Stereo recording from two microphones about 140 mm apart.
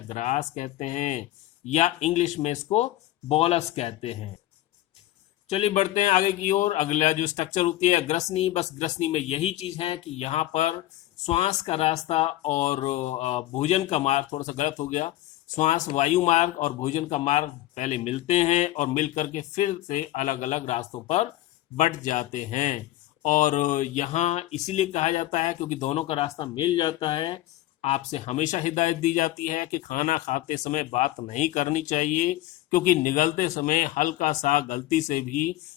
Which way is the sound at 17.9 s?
50° left (ahead or behind).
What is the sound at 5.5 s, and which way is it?
A man's voice, 45° left (ahead or behind).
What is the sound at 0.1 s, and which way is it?
A man's voice, 55° left (ahead or behind).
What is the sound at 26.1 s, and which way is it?
Speech, 40° left (ahead or behind).